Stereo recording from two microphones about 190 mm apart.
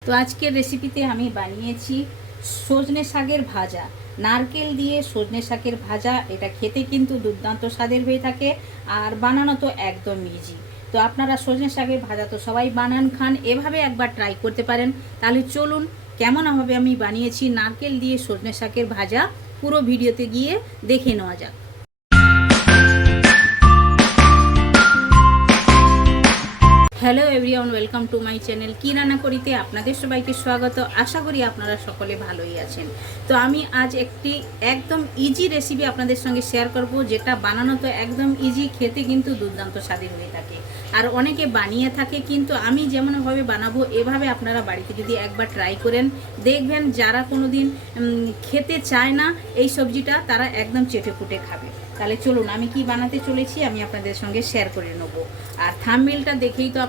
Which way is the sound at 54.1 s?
65° right (ahead or behind).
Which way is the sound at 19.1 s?
60° right (ahead or behind).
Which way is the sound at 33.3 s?
75° right (ahead or behind).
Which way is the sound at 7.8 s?
60° right (ahead or behind).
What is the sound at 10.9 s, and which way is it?
A woman's voice, 60° right (ahead or behind).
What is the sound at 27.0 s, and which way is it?
A woman's voice, 65° right (ahead or behind).